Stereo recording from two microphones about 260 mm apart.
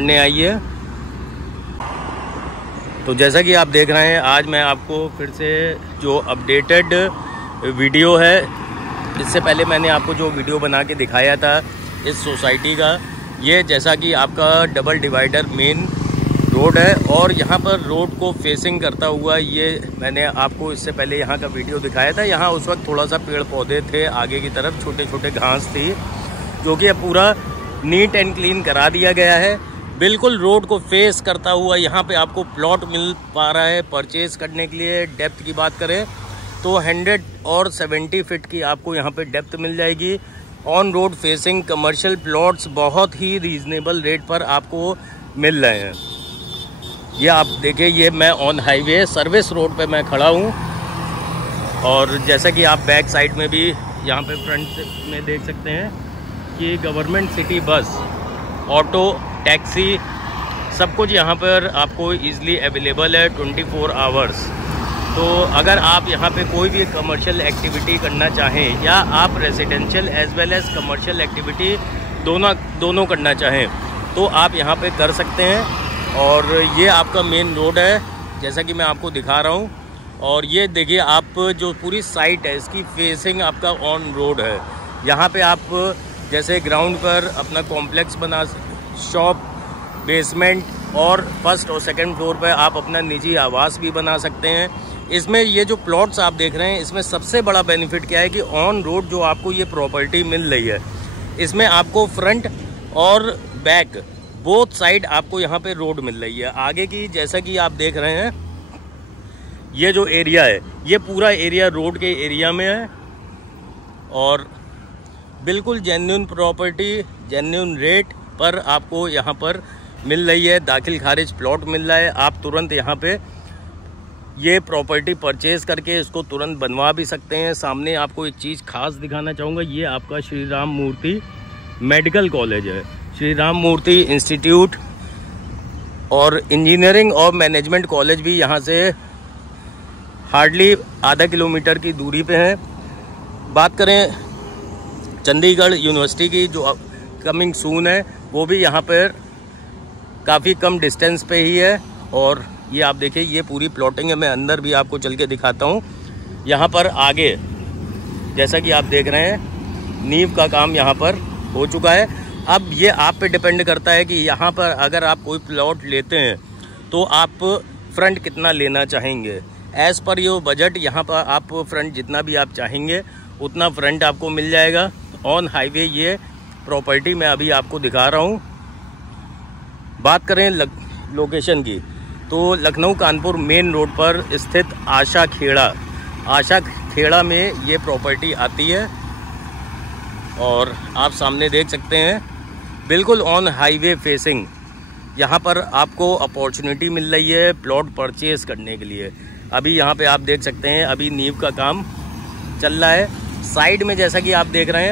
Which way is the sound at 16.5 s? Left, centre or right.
Centre.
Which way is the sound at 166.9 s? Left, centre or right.
Centre.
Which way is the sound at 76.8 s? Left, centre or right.
Centre.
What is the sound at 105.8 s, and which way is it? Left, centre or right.
Speech, right.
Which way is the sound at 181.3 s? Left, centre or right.
Right.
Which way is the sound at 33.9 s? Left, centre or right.
Centre.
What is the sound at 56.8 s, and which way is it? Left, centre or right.
Speech, centre.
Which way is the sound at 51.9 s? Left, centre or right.
Centre.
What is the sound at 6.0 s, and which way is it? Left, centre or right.
Speech, centre.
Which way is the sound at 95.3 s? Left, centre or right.
Centre.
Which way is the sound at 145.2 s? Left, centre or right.
Centre.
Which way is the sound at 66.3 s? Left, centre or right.
Right.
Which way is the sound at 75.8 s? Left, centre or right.
Right.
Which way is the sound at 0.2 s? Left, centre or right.
Centre.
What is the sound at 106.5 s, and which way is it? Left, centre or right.
Speech, centre.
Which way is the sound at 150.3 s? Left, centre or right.
Centre.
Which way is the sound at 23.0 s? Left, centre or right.
Centre.